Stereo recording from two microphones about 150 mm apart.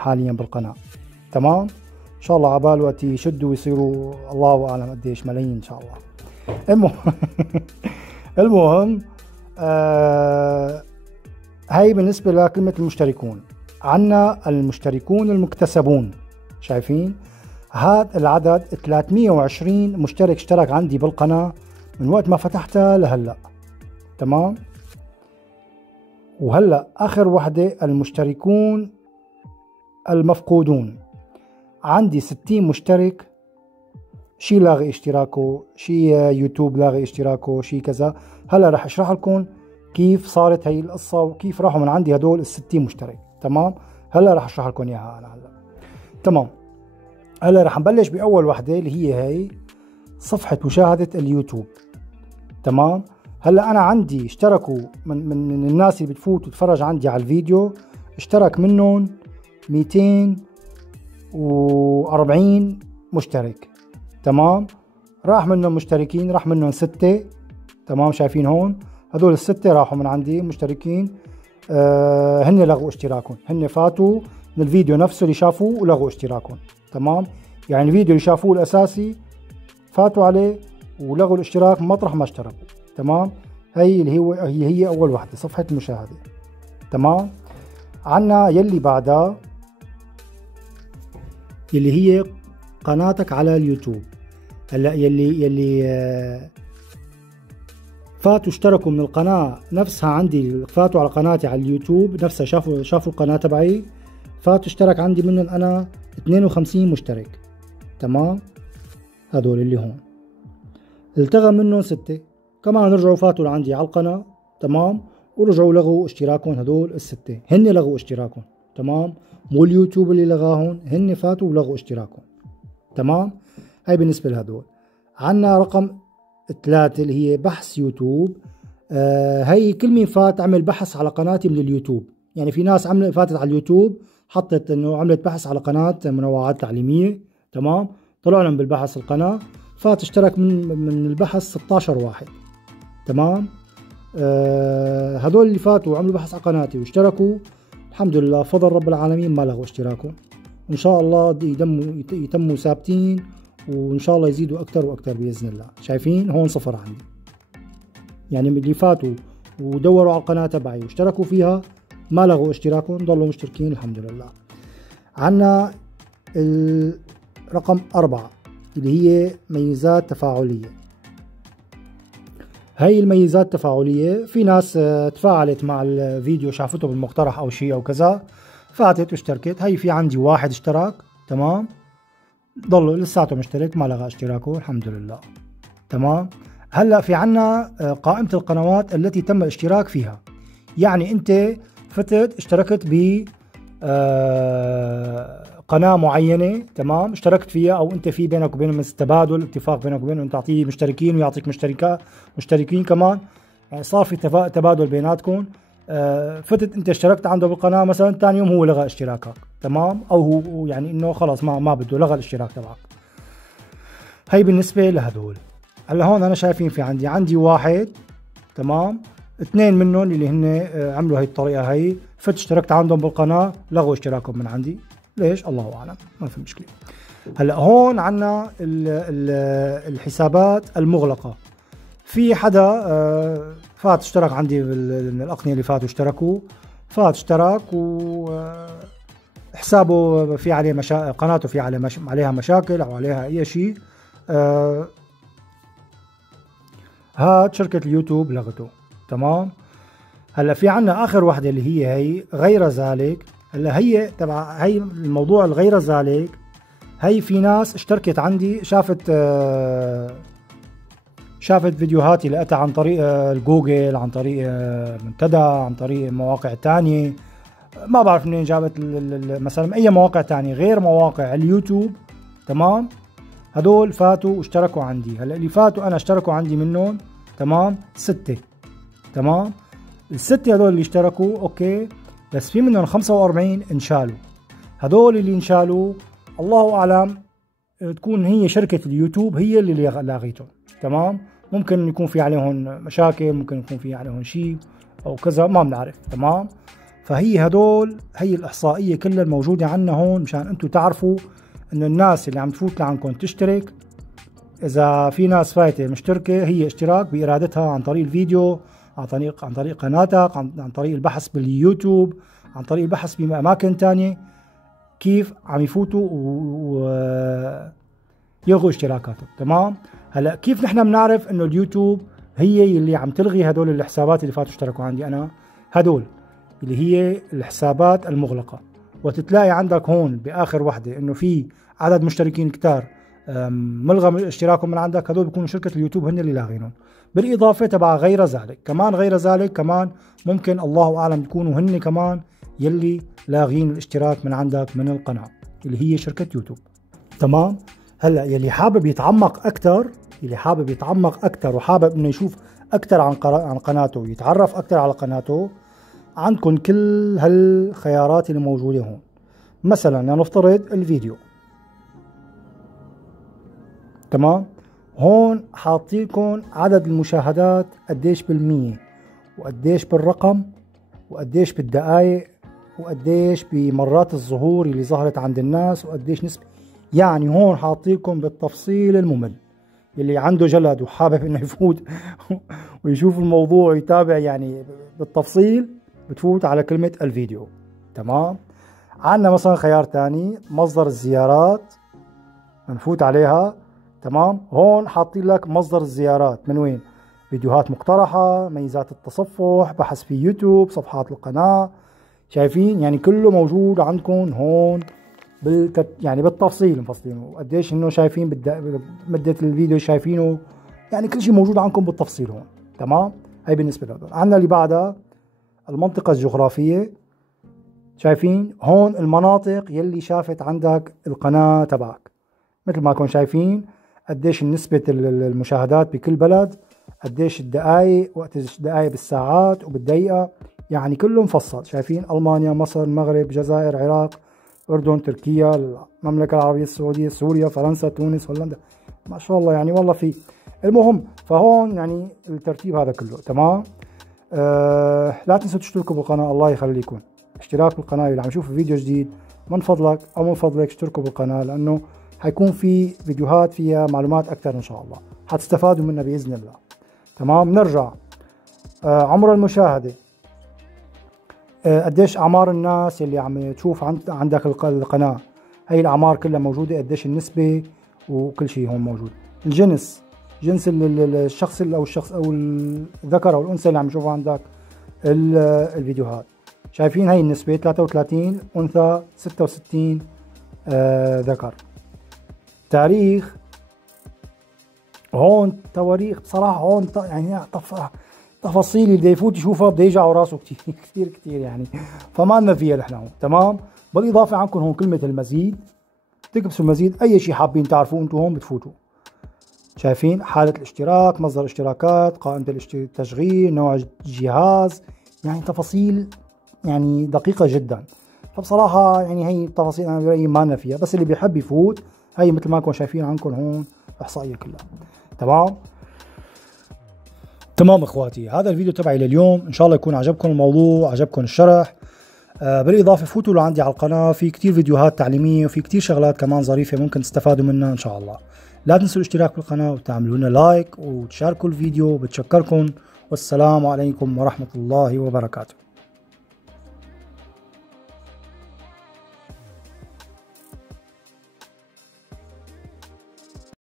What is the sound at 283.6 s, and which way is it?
Speech, centre (ahead or behind).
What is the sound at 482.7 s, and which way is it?
Speech, 5° left (ahead or behind).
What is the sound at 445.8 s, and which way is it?
Speech, 15° right (ahead or behind).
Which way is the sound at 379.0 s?
5° left (ahead or behind).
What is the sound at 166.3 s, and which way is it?
Music, centre (ahead or behind).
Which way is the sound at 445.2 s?
5° right (ahead or behind).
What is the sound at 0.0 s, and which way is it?
Speech, 10° right (ahead or behind).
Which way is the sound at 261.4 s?
5° right (ahead or behind).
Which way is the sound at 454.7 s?
15° right (ahead or behind).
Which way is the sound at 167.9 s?
Centre (ahead or behind).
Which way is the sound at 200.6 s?
Centre (ahead or behind).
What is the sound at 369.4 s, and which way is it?
Speech, 10° right (ahead or behind).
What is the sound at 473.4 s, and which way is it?
Speech, 5° right (ahead or behind).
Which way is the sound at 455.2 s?
Centre (ahead or behind).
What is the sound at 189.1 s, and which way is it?
Speech, centre (ahead or behind).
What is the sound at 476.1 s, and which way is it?
Music, 5° right (ahead or behind).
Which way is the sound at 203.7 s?
15° right (ahead or behind).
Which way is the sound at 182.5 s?
Centre (ahead or behind).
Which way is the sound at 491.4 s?
Centre (ahead or behind).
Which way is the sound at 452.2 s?
Centre (ahead or behind).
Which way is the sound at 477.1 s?
5° right (ahead or behind).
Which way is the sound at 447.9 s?
5° left (ahead or behind).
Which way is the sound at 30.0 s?
5° right (ahead or behind).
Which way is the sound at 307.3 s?
10° right (ahead or behind).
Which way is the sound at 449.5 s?
Centre (ahead or behind).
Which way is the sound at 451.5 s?
10° left (ahead or behind).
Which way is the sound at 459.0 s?
15° left (ahead or behind).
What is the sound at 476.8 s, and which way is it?
Speech, 10° left (ahead or behind).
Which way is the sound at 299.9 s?
15° left (ahead or behind).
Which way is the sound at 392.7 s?
Centre (ahead or behind).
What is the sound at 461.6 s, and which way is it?
Speech, centre (ahead or behind).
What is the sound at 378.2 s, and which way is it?
A man's voice, 5° right (ahead or behind).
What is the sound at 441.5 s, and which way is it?
Speech, 10° left (ahead or behind).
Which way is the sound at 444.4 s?
5° right (ahead or behind).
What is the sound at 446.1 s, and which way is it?
Speech, centre (ahead or behind).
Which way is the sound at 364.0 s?
5° right (ahead or behind).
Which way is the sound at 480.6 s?
5° right (ahead or behind).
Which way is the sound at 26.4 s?
5° right (ahead or behind).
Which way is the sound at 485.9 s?
5° left (ahead or behind).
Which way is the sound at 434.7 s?
Centre (ahead or behind).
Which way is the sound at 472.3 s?
10° left (ahead or behind).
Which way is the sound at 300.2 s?
Centre (ahead or behind).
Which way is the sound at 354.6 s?
Centre (ahead or behind).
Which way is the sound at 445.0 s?
10° left (ahead or behind).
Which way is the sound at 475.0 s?
Centre (ahead or behind).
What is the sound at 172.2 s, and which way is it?
Speech, 5° right (ahead or behind).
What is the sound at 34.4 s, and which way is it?
Speech, 5° right (ahead or behind).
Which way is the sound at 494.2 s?
25° left (ahead or behind).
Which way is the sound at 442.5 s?
Centre (ahead or behind).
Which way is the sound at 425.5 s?
5° right (ahead or behind).